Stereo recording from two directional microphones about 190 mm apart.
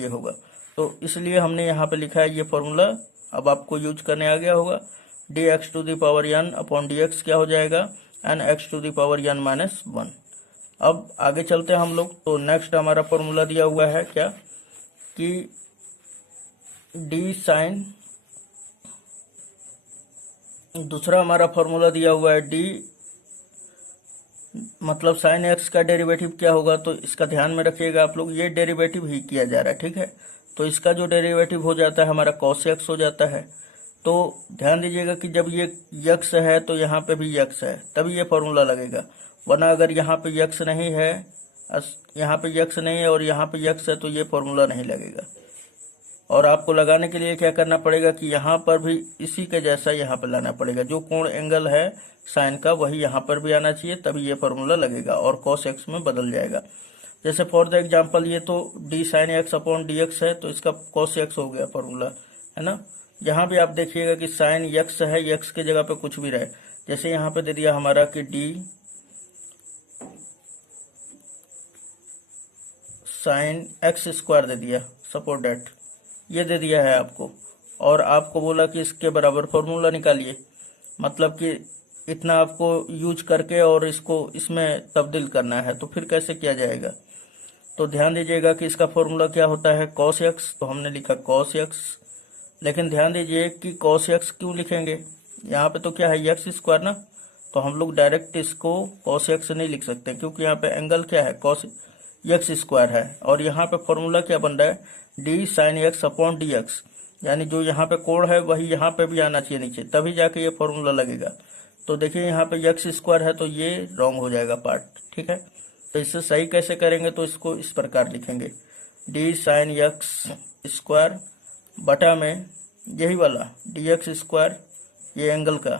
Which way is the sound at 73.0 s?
40° left (ahead or behind).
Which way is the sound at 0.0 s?
35° left (ahead or behind).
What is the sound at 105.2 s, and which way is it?
A man's voice, 35° left (ahead or behind).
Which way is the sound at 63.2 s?
40° left (ahead or behind).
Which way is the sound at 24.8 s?
40° left (ahead or behind).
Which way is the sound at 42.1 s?
40° left (ahead or behind).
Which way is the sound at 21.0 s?
40° left (ahead or behind).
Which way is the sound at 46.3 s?
40° left (ahead or behind).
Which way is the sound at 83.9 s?
40° left (ahead or behind).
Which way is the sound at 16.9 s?
30° left (ahead or behind).